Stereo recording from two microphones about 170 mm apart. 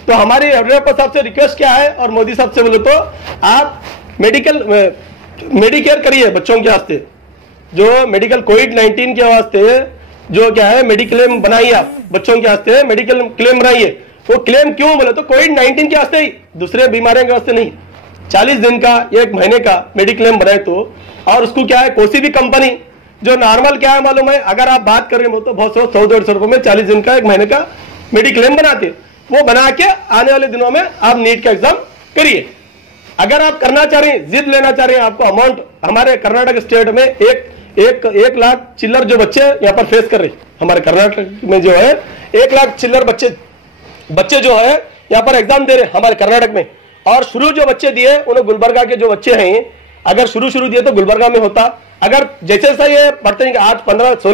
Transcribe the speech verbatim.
तो हमारी येडियुरप्पा साहब से रिक्वेस्ट क्या है, और मोदी साहब से बोले तो आप मेडिकल मेडिकेयर करिए बच्चों के वास्ते, जो मेडिकल कोविड नाइन्टीन के वास्ते जो क्या है मेडिक्लेम बनाइए, आप बच्चों के वास्ते मेडिकल क्लेम बनाइए। वो क्लेम क्यों बोले तो कोविड नाइन्टीन के वास्ते ही, दूसरे बीमारियों के वास्ते नहीं। चालीस दिन का एक महीने का मेडिक्लेम बनाए तो, और उसको क्या है कोई भी कंपनी जो नॉर्मल क्या है मालूम है, अगर आप बात कर रहे हो तो बहुत सौ सौ डेढ़ सौ रुपए में चालीस दिन का एक महीने का मेडिक्लेम बनाते, वो बना के आने वाले दिनों में आप नीट का एग्जाम करिए। अगर आप करना चाह रहे हैं, जिद लेना चाह रहे हैं, आपको अमाउंट हमारे कर्नाटक स्टेट में एक एक एक लाख चिल्लर जो बच्चे यहाँ पर फेस कर रहे, हमारे कर्नाटक में जो है एक लाख चिल्लर बच्चे बच्चे जो है यहाँ पर एग्जाम दे रहे हमारे कर्नाटक में। और शुरू जो बच्चे दिए उन्हें गुलबर्गा के जो बच्चे हैं, अगर शुरू शुरू दिए तो गुलबर्गा में होता, अगर जैसे जैसा ये बढ़ते हैं आज पंद्रह सोलह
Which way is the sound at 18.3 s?
45° left (ahead or behind).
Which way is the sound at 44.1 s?
40° left (ahead or behind).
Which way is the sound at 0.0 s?
50° left (ahead or behind).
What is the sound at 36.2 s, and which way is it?
A man's voice, 50° left (ahead or behind).